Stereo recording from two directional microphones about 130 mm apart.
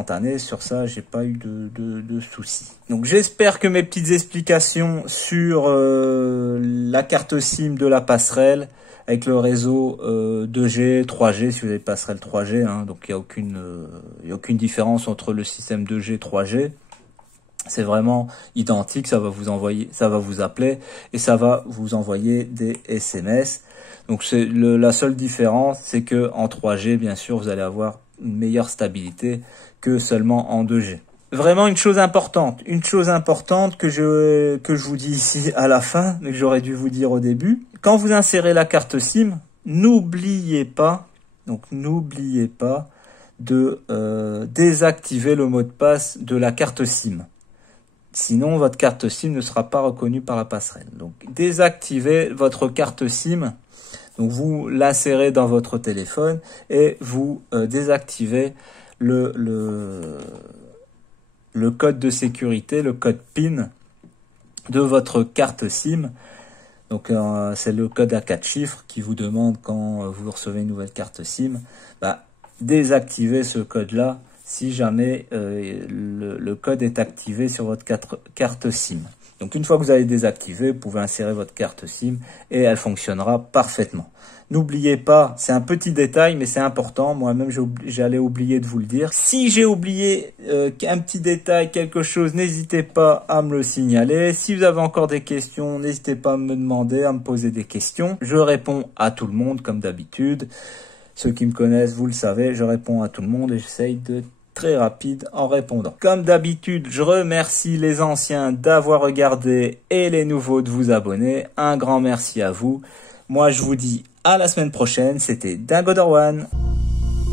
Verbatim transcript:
instantané. Sur ça, j'ai pas eu de, de, de soucis. Donc j'espère que mes petites explications sur euh, la carte SIM de la passerelle avec le réseau euh, deux G, trois G, si vous avez passerelle trois G, hein, donc il n'y a aucune, euh, y a aucune différence entre le système deux G et trois G. C'est vraiment identique, ça va vous envoyer, ça va vous appeler et ça va vous envoyer des S M S. Donc c'est le, la seule différence, c'est que en trois G, bien sûr, vous allez avoir une meilleure stabilité que seulement en deux G. Vraiment une chose importante, une chose importante que je que je vous dis ici à la fin, mais que j'aurais dû vous dire au début. Quand vous insérez la carte SIM, n'oubliez pas, donc n'oubliez pas de euh, désactiver le mot de passe de la carte SIM. Sinon, votre carte SIM ne sera pas reconnue par la passerelle. Donc, désactivez votre carte SIM. Donc, vous l'insérez dans votre téléphone et vous euh, désactivez le, le, le code de sécurité, le code PIN de votre carte SIM. Donc, euh, c'est le code à quatre chiffres qui vous demande quand vous recevez une nouvelle carte SIM. Bah, désactivez ce code-là si jamais euh, le, le code est activé sur votre carte, carte SIM. Donc une fois que vous avez désactivé, vous pouvez insérer votre carte SIM et elle fonctionnera parfaitement. N'oubliez pas, c'est un petit détail mais c'est important, moi-même j'allais oublier de vous le dire. Si j'ai oublié euh, un petit détail, quelque chose, n'hésitez pas à me le signaler. Si vous avez encore des questions, n'hésitez pas à me demander, à me poser des questions. Je réponds à tout le monde comme d'habitude. Ceux qui me connaissent, vous le savez, je réponds à tout le monde et j'essaye de très rapide en répondant. Comme d'habitude, je remercie les anciens d'avoir regardé et les nouveaux de vous abonner. Un grand merci à vous. Moi, je vous dis à la semaine prochaine. C'était Dingo Darwan.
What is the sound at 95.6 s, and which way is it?
Speech, 30° right (ahead or behind).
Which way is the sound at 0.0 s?
20° right (ahead or behind).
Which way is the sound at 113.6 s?
55° right (ahead or behind).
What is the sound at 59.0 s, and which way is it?
Speech, 25° right (ahead or behind).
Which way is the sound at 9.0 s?
25° right (ahead or behind).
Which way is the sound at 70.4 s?
20° right (ahead or behind).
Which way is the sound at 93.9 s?
15° right (ahead or behind).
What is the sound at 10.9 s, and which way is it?
Speech, 5° right (ahead or behind).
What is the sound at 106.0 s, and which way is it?
Speech, 15° right (ahead or behind).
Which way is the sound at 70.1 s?
10° right (ahead or behind).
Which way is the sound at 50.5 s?
15° right (ahead or behind).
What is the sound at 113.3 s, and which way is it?
Speech, 40° right (ahead or behind).